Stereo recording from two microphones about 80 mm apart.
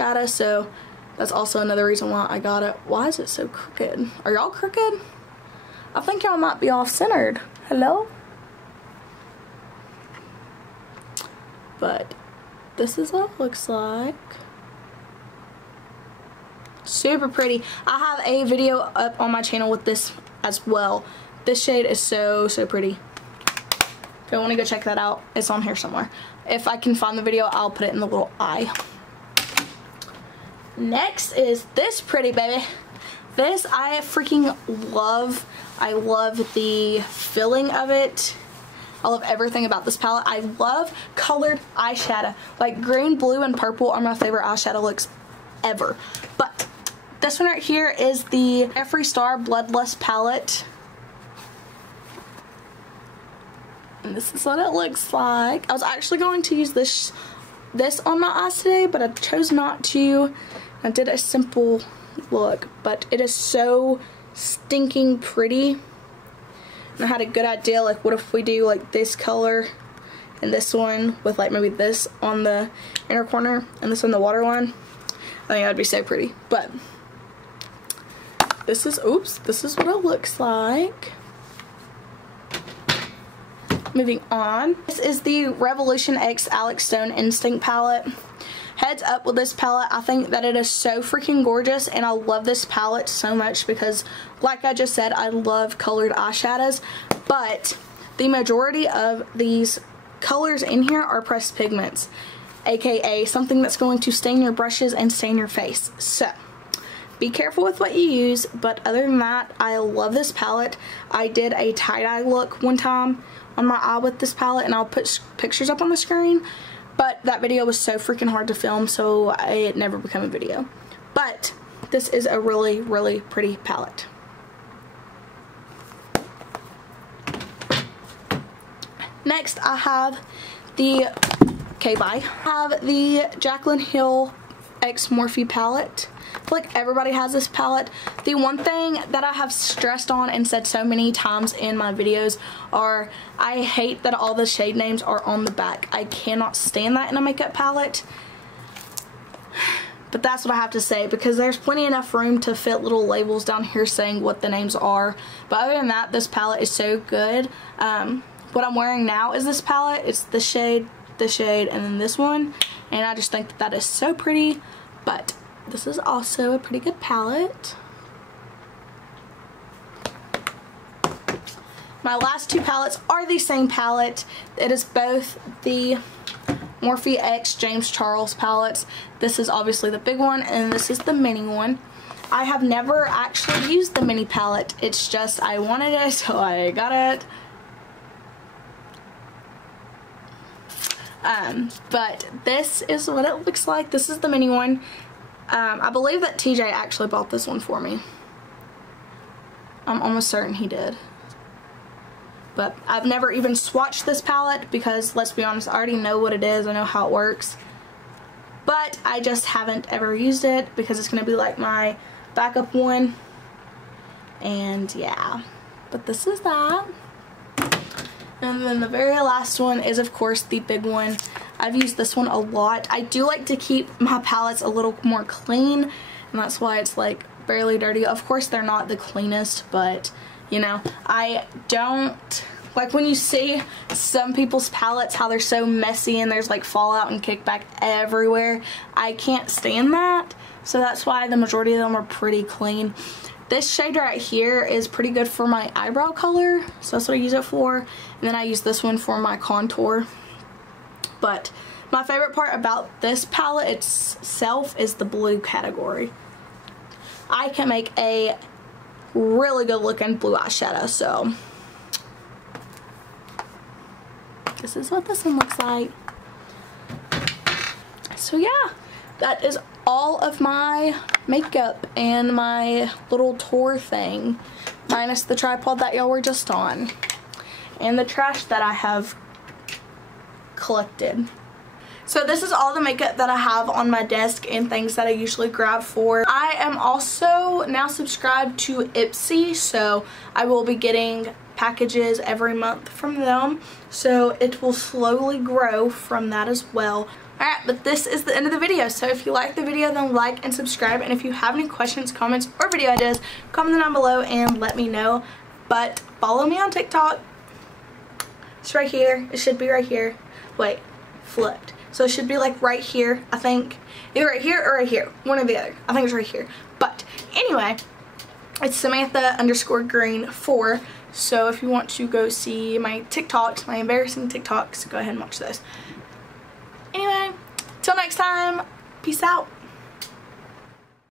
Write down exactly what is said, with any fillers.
data, so that's also another reason why I got it. Why is it so crooked? Are y'all crooked? I think y'all might be off-centered. Hello? But this is what it looks like. Super pretty. I have a video up on my channel with this as well. This shade is so, so pretty. If you want to go check that out, it's on here somewhere. If I can find the video, I'll put it in the little eye. Next is this pretty baby. This I freaking love. I love the filling of it. I love everything about this palette. I love colored eyeshadow. Like green, blue, and purple are my favorite eyeshadow looks ever. But this one right here is the Jeffree Star Bloodlust palette. And this is what it looks like. I was actually going to use this this on my eyes today, but I chose not to. I did a simple look, but it is so stinking pretty. And I had a good idea, like what if we do like this color and this one with like maybe this on the inner corner and this on the waterline. I think that'd be so pretty. But this is, oops, this is what it looks like. Moving on. This is the Revolution X Alex Stone Instinct palette. Heads up with this palette. I think that it is so freaking gorgeous, and I love this palette so much because, like I just said, I love colored eyeshadows, but the majority of these colors in here are pressed pigments, aka something that's going to stain your brushes and stain your face. So be careful with what you use, but other than that, I love this palette. I did a tie-dye look one time on my eye with this palette, and I'll put pictures up on the screen, but that video was so freaking hard to film, so it never became a video. But this is a really, really pretty palette. Next, I have the, okay, bye. I have the Jaclyn Hill X Morphe palette. I feel like everybody has this palette. The one thing that I have stressed on and said so many times in my videos are I hate that all the shade names are on the back. I cannot stand that in a makeup palette. But that's what I have to say, because there's plenty enough room to fit little labels down here saying what the names are. But other than that, this palette is so good. Um, what I'm wearing now is this palette. It's the shade, the shade, and then this one. And I just think that that is so pretty. But this is also a pretty good palette. My last two palettes are the same palette. It is both the Morphe X James Charles palettes. This is obviously the big one, and this is the mini one. I have never actually used the mini palette. It's just I wanted it, so I got it. Um, but this is what it looks like. This is the mini one. Um, I believe that T J actually bought this one for me. I'm almost certain he did. But I've never even swatched this palette because, let's be honest, I already know what it is. I know how it works. But I just haven't ever used it because it's going to be like my backup one. And yeah. But this is that. And then the very last one is, of course, the big one. I've used this one a lot. I do like to keep my palettes a little more clean. And that's why it's like barely dirty. Of course, they're not the cleanest, but... You know, I don't, like when you see some people's palettes, how they're so messy and there's like fallout and kickback everywhere, I can't stand that. So that's why the majority of them are pretty clean. This shade right here is pretty good for my eyebrow color, so that's what I use it for. And then I use this one for my contour. But my favorite part about this palette itself is the blue category. I can make a really good looking blue eyeshadow, so this is what this one looks like. So yeah, that is all of my makeup and my little tour thing, minus the tripod that y'all were just on and the trash that I have collected. So this is all the makeup that I have on my desk and things that I usually grab for. I am also now subscribed to Ipsy, so I will be getting packages every month from them. So it will slowly grow from that as well. Alright, but this is the end of the video. So if you like the video, then like and subscribe. And if you have any questions, comments, or video ideas, comment them down below and let me know. But follow me on TikTok. It's right here. It should be right here. Wait, flipped. So it should be like right here, I think. Either right here or right here. One or the other. I think it's right here. But anyway, it's Samantha underscore green four. So if you want to go see my TikToks, my embarrassing TikToks, go ahead and watch those. Anyway, till next time, peace out.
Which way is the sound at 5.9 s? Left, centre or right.
Left.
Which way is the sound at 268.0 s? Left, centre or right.
Left.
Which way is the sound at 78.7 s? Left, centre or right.
Left.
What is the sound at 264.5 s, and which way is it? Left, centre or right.
Speech, left.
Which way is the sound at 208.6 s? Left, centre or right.
Left.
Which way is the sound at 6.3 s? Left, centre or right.
Left.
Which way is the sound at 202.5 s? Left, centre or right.
Left.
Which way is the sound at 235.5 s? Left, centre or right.
Left.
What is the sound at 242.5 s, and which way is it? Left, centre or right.
Speech, left.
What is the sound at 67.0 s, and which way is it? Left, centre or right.
Speech, left.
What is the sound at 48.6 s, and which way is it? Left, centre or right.
Speech, left.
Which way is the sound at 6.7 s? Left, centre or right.
Left.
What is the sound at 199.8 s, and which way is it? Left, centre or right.
A woman's voice, left.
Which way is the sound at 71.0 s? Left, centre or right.
Left.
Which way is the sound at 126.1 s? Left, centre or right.
Left.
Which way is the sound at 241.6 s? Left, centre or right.
Left.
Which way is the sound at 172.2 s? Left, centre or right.
Left.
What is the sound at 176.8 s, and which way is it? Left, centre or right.
Speech, left.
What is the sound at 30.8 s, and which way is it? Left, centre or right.
A woman's voice, left.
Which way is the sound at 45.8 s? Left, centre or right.
Left.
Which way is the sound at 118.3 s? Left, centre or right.
Left.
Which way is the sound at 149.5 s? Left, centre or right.
Left.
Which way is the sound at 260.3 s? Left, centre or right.
Left.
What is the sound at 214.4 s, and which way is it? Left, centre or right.
Speech, left.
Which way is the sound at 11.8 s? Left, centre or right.
Left.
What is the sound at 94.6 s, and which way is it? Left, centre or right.
A woman's voice, left.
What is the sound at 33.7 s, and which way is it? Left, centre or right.
A woman's voice, left.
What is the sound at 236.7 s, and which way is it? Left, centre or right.
Speech, left.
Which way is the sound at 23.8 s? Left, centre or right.
Left.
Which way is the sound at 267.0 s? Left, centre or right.
Centre.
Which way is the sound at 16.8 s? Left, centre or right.
Left.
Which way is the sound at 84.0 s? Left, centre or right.
Left.